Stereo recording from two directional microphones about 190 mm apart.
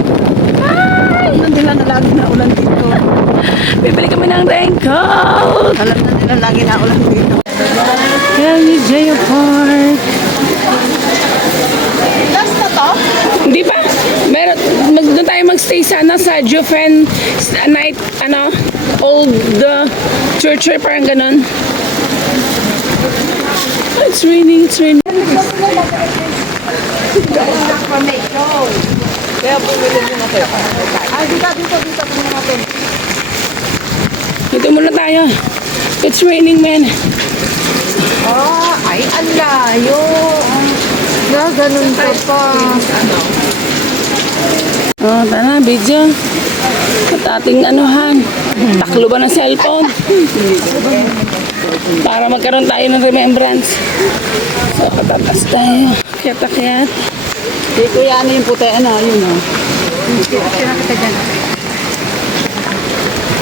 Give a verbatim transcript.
Ay! Alam nila na lagi na ulan dito. Bibili kami ng raincoat. Alam na nila lagi na ulan dito. Yan yung J O Park. Last na to? Hindi pa. Meron, mag, doon tayo magstay sana sa Jufen night, ano, old uh, church or parang ganun. It's raining, it's raining. Kaya bumili din natin. Ah, dito, dito, dito, dito natin. Dito muna tayo. It's raining, man. Ah, ay, ang layo. Na, ganun pa pa. Oh, tara, video. At ating anuhan. Taklo ba ng cellphone? Para magkaroon tayo ng remembrance. So, patatas tayo. Kiyat-kiyat. Di ko yan yung puti, ano, yun o. Pinakita dyan.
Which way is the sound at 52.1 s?
35° left (ahead or behind).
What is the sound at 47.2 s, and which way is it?
Speech, 25° left (ahead or behind).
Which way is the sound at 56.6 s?
40° left (ahead or behind).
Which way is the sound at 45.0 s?
15° left (ahead or behind).